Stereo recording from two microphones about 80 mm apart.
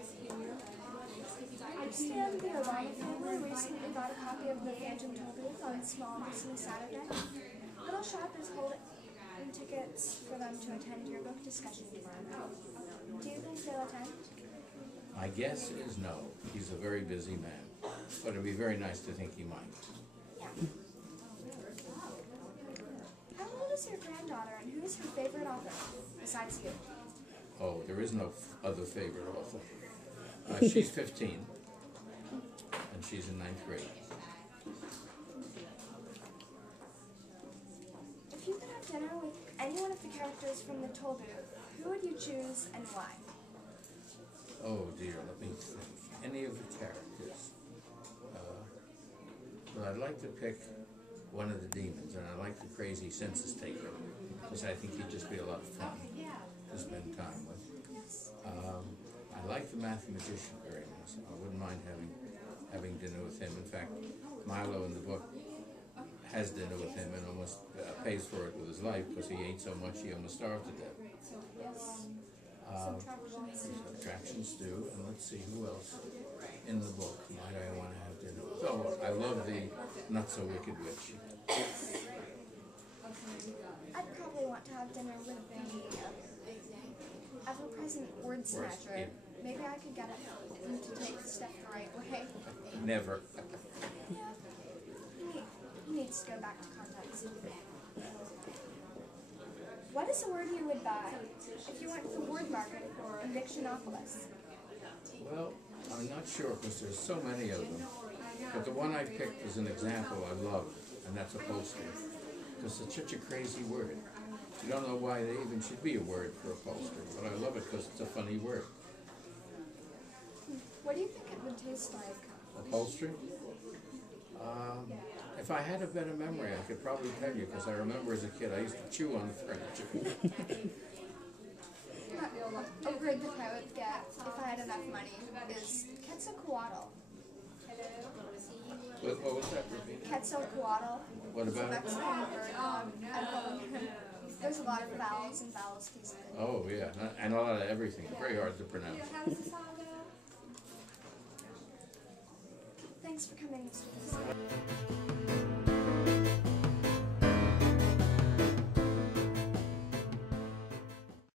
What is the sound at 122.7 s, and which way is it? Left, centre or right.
Speech, centre.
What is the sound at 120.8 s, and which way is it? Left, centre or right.
A man's voice, centre.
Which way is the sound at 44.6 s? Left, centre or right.
Centre.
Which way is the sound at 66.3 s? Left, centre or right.
Centre.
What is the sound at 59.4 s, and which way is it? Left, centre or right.
A man's voice, centre.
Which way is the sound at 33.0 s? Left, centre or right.
Centre.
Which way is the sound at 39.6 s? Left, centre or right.
Centre.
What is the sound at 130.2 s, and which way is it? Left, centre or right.
A woman's voice, centre.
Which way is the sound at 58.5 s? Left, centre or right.
Centre.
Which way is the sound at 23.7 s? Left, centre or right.
Centre.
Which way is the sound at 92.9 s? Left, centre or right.
Centre.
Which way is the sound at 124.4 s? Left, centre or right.
Centre.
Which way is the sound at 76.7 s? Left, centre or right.
Centre.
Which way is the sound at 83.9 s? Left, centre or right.
Centre.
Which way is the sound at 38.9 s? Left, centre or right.
Centre.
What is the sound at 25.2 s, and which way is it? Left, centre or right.
A woman's voice, centre.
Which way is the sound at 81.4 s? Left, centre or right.
Centre.